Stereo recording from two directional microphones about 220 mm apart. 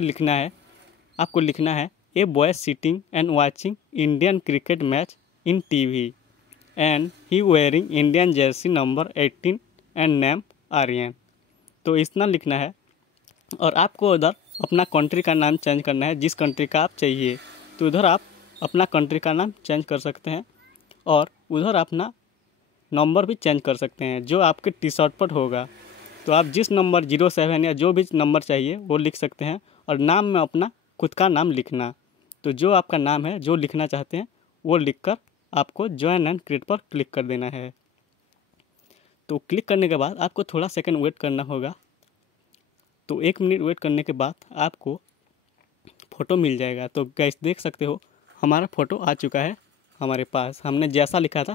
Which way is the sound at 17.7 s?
25° left (ahead or behind).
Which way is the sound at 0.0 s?
30° left (ahead or behind).